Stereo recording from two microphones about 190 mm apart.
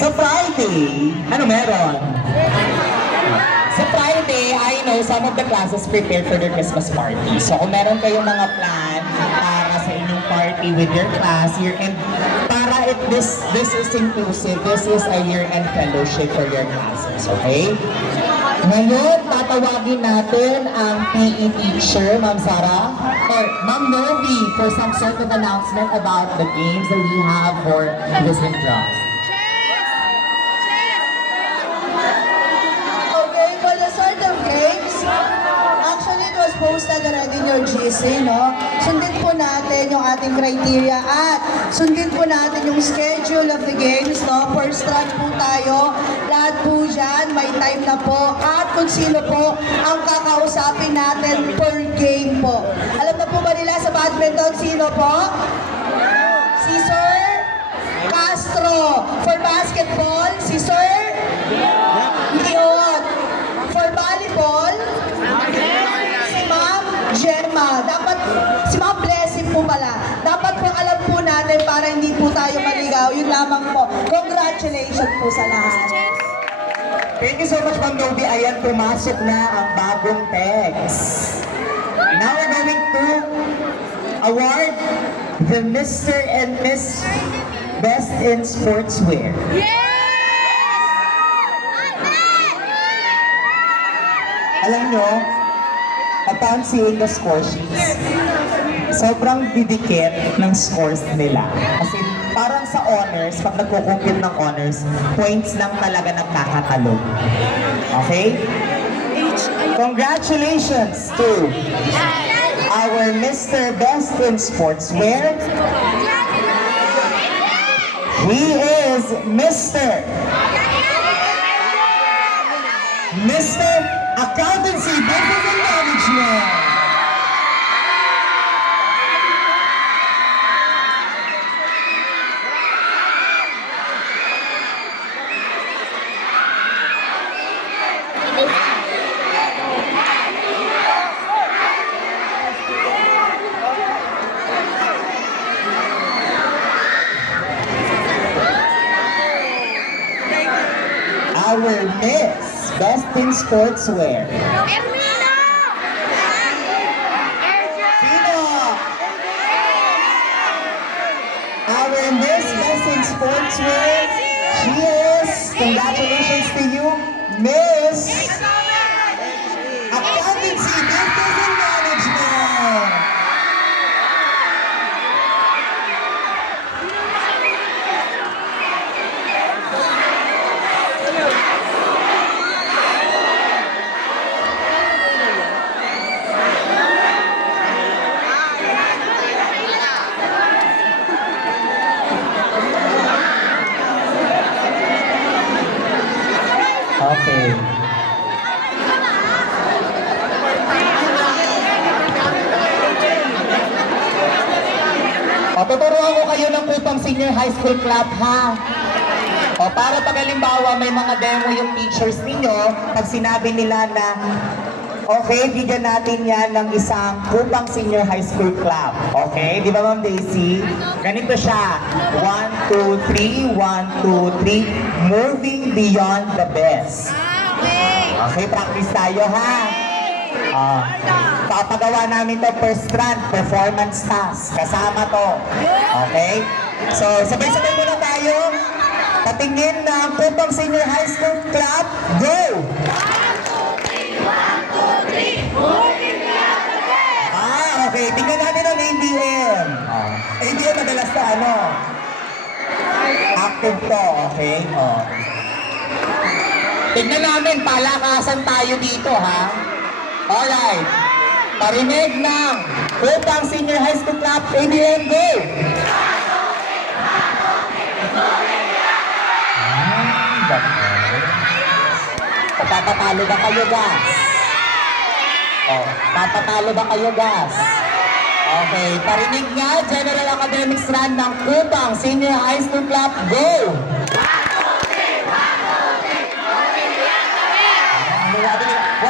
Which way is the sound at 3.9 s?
30° left (ahead or behind).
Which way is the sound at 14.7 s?
25° left (ahead or behind).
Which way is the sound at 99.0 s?
20° left (ahead or behind).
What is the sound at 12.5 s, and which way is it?
Music, 40° left (ahead or behind).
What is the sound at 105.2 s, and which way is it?
Speech, 15° left (ahead or behind).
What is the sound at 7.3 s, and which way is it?
Speech, 30° left (ahead or behind).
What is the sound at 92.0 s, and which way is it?
Crowd, 55° right (ahead or behind).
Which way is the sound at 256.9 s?
25° left (ahead or behind).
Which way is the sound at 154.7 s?
55° right (ahead or behind).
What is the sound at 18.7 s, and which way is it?
A man's voice, 25° left (ahead or behind).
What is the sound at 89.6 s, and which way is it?
Crowd, 50° right (ahead or behind).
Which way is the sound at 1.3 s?
5° left (ahead or behind).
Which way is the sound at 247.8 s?
15° left (ahead or behind).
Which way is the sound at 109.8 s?
10° left (ahead or behind).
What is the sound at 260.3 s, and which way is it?
A man's voice, 25° left (ahead or behind).